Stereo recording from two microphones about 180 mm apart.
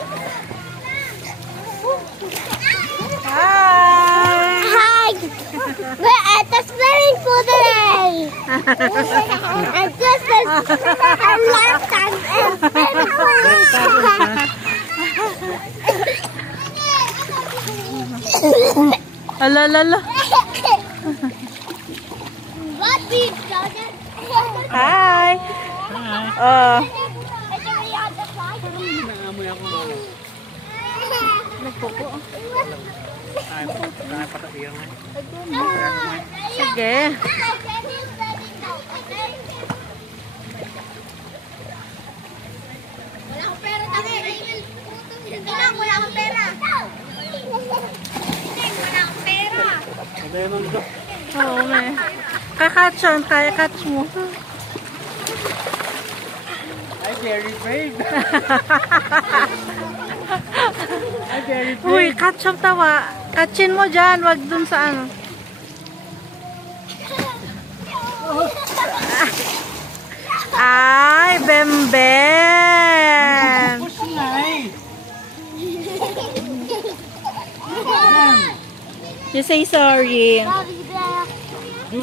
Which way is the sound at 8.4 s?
15° left (ahead or behind).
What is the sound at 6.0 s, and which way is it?
Children playing, centre (ahead or behind).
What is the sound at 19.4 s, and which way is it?
Speech, 25° left (ahead or behind).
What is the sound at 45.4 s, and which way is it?
Children playing, 70° left (ahead or behind).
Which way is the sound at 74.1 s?
5° left (ahead or behind).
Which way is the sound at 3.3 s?
15° right (ahead or behind).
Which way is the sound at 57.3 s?
65° left (ahead or behind).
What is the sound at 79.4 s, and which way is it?
A woman's voice, 30° left (ahead or behind).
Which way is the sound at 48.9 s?
50° left (ahead or behind).